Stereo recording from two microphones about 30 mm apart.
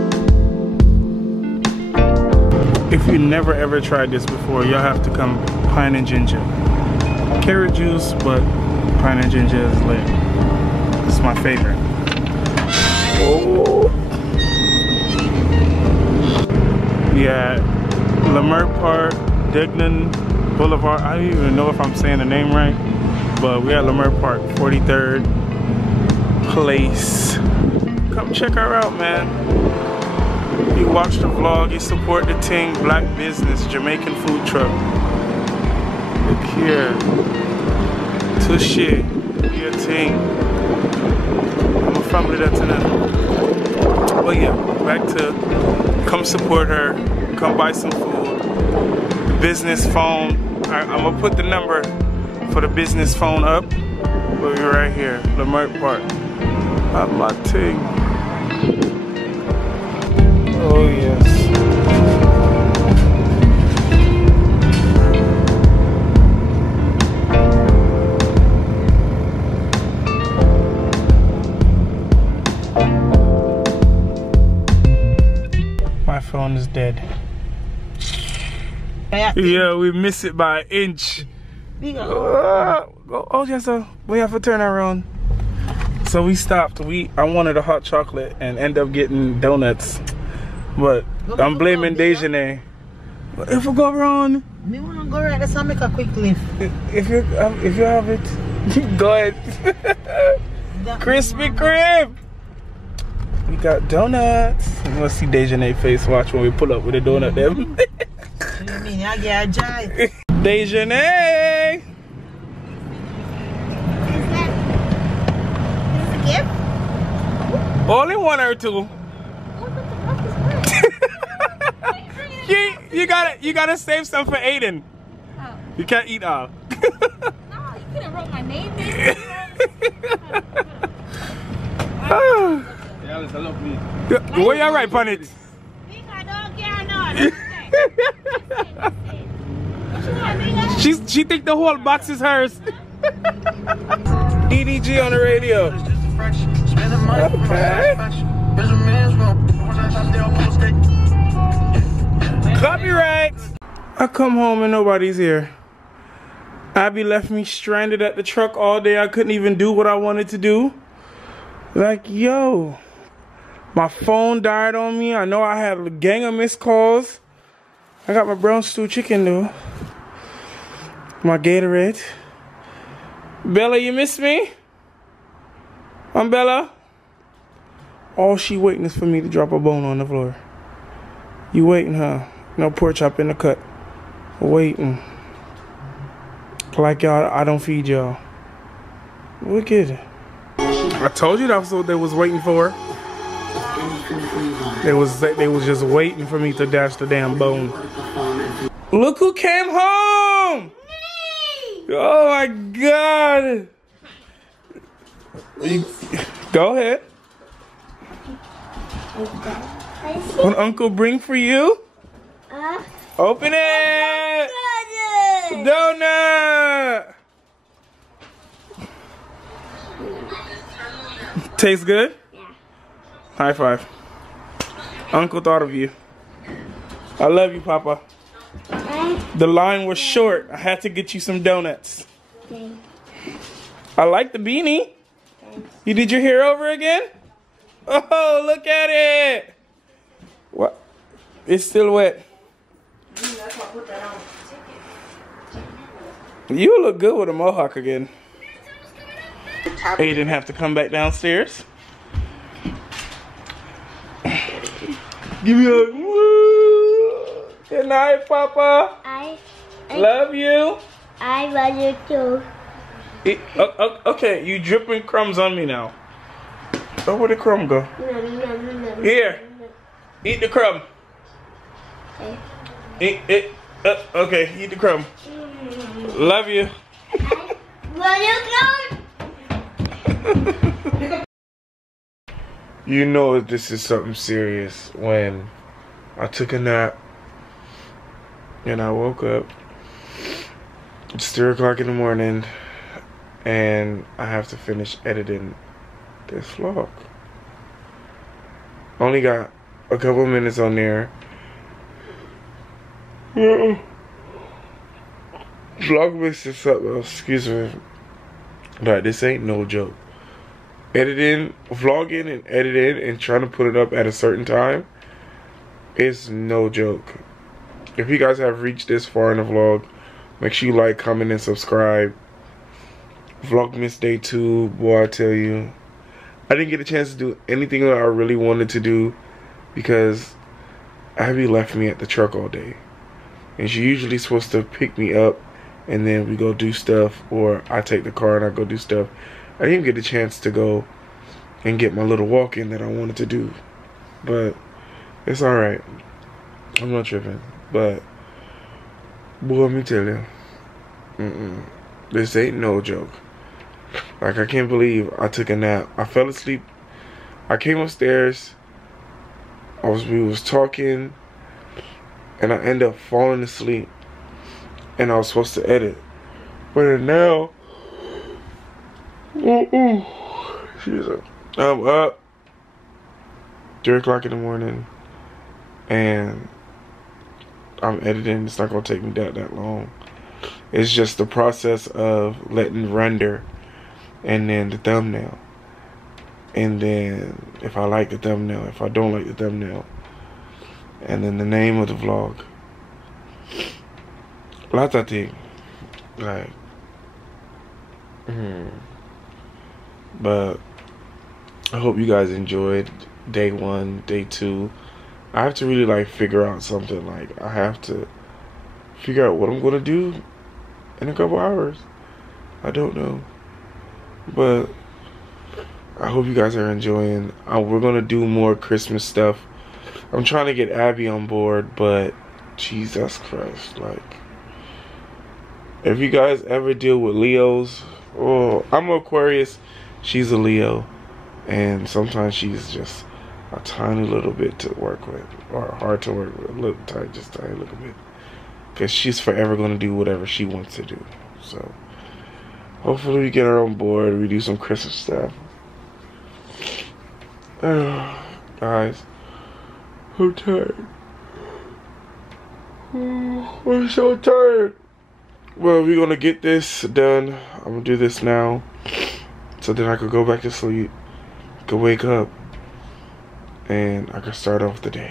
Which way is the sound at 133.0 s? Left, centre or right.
Centre.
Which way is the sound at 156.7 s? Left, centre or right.
Centre.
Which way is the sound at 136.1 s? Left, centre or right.
Left.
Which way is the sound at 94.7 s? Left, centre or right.
Right.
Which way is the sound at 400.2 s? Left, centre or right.
Centre.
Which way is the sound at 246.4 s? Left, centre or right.
Centre.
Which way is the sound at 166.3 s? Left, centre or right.
Right.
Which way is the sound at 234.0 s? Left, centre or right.
Right.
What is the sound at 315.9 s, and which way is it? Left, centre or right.
Speech, centre.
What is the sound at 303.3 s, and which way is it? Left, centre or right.
Speech, centre.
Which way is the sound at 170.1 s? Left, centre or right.
Right.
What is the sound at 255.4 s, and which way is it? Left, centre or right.
Speech, left.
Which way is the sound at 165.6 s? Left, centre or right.
Centre.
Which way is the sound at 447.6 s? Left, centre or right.
Centre.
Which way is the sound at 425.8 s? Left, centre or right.
Centre.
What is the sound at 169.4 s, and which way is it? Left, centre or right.
Speech, right.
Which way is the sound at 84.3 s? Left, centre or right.
Right.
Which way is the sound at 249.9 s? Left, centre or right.
Centre.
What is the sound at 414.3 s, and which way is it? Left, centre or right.
Speech, centre.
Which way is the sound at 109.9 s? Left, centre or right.
Centre.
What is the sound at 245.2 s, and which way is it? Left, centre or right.
Vehicle, centre.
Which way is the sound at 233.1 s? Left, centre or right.
Right.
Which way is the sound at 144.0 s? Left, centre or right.
Centre.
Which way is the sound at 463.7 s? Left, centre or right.
Centre.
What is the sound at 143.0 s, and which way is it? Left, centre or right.
Music, centre.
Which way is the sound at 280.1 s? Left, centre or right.
Centre.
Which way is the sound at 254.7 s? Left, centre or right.
Centre.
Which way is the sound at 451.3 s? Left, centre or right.
Centre.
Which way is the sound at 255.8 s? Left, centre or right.
Centre.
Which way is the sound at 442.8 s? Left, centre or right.
Centre.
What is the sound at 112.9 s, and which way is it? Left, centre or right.
Vehicle, centre.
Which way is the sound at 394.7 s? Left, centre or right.
Centre.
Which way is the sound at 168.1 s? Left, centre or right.
Centre.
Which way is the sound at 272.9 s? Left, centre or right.
Centre.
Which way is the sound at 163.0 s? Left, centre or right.
Right.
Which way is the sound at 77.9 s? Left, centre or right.
Centre.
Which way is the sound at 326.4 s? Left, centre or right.
Centre.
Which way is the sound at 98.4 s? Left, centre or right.
Centre.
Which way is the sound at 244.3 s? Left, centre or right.
Right.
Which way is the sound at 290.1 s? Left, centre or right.
Centre.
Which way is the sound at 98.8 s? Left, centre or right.
Centre.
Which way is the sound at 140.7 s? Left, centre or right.
Centre.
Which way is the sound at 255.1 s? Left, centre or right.
Centre.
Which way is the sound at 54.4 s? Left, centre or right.
Centre.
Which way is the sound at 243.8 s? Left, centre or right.
Centre.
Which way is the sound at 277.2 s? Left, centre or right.
Centre.